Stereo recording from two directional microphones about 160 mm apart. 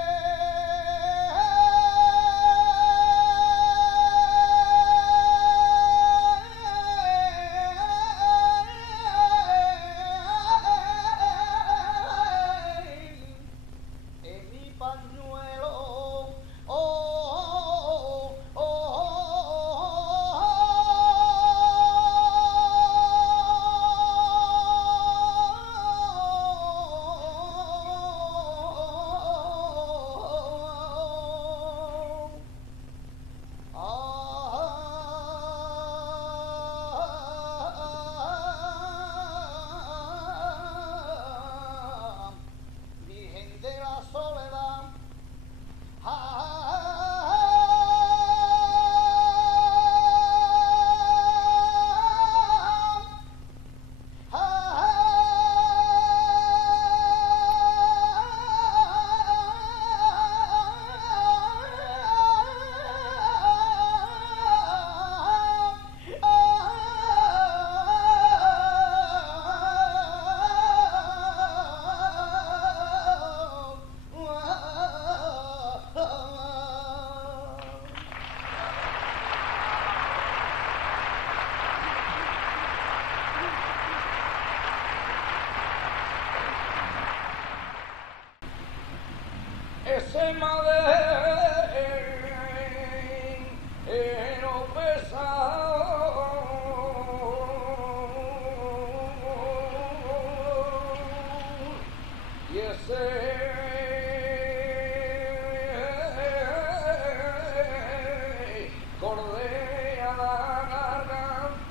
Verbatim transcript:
Ese madero pesado y ese cordero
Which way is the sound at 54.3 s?
50° right (ahead or behind).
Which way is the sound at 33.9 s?
40° right (ahead or behind).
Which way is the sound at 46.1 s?
45° right (ahead or behind).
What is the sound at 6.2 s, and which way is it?
Singing, 45° right (ahead or behind).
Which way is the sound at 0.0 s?
45° right (ahead or behind).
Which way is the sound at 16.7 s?
40° right (ahead or behind).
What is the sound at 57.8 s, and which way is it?
Music, 55° right (ahead or behind).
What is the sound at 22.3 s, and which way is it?
Music, 45° right (ahead or behind).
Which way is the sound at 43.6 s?
40° right (ahead or behind).